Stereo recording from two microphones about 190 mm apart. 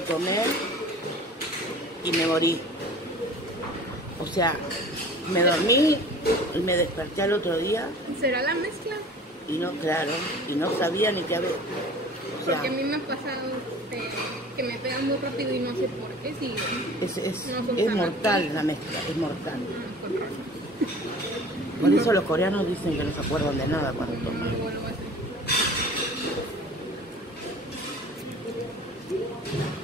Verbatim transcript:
Tomé y me morí. O sea, me dormí y me desperté al otro día. ¿Será la mezcla? Y no, claro, y no sabía ni qué había. O sea, porque a mí me ha pasado eh, que me pegan muy rápido y no sé por qué. Si es es, no es mortal aquí. La mezcla, es mortal. No, por eso los coreanos dicen que no se acuerdan de nada cuando toman.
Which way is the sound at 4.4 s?
20° left (ahead or behind).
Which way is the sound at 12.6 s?
55° right (ahead or behind).